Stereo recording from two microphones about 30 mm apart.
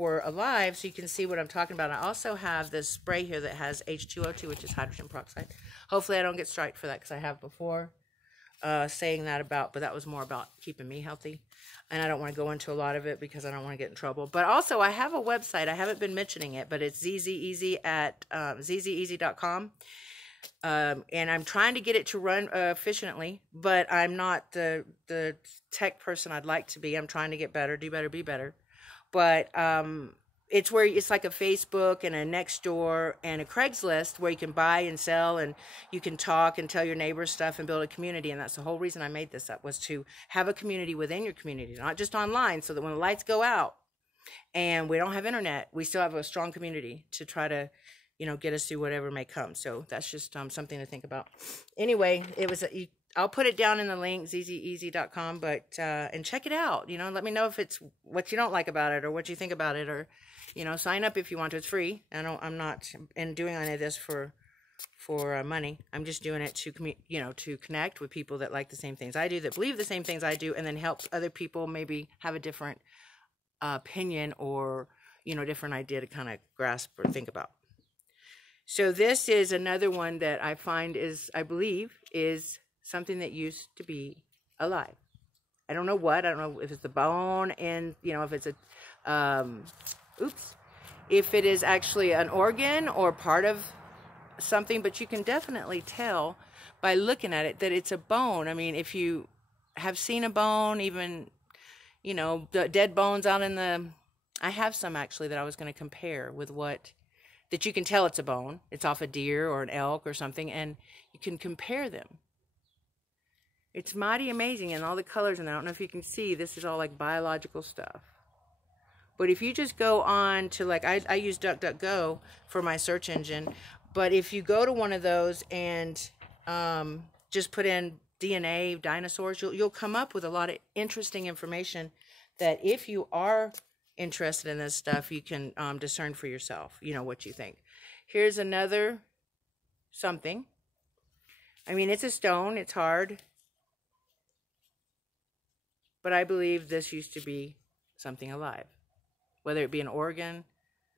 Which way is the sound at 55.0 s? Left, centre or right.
Centre.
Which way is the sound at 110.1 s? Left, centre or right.
Right.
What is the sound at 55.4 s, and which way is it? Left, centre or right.
Speech, centre.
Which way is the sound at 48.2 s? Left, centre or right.
Centre.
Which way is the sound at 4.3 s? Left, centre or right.
Right.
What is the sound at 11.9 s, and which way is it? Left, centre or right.
Speech, centre.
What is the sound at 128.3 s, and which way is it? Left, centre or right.
Speech, right.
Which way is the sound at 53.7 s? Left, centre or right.
Right.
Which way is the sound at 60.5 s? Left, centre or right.
Right.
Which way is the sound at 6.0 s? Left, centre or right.
Right.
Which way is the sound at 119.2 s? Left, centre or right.
Right.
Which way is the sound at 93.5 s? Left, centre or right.
Right.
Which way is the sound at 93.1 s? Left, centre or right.
Right.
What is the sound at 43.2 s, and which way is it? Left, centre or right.
Speech, right.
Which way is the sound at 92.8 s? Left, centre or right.
Right.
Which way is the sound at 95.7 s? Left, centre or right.
Right.